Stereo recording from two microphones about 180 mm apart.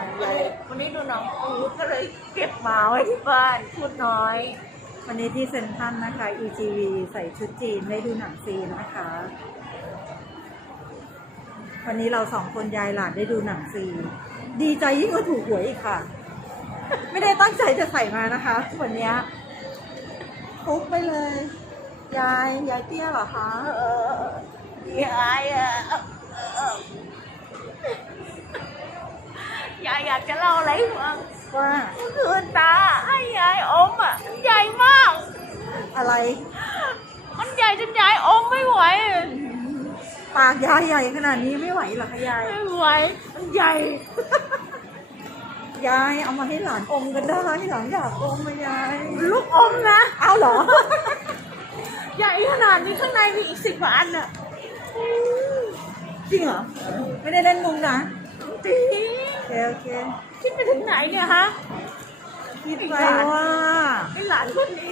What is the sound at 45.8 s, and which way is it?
A woman's voice, 10° left (ahead or behind).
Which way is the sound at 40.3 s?
15° left (ahead or behind).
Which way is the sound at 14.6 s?
10° left (ahead or behind).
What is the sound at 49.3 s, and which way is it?
A woman's voice, 15° left (ahead or behind).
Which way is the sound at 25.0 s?
10° left (ahead or behind).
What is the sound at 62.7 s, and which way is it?
A woman's voice, 15° left (ahead or behind).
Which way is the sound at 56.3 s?
10° left (ahead or behind).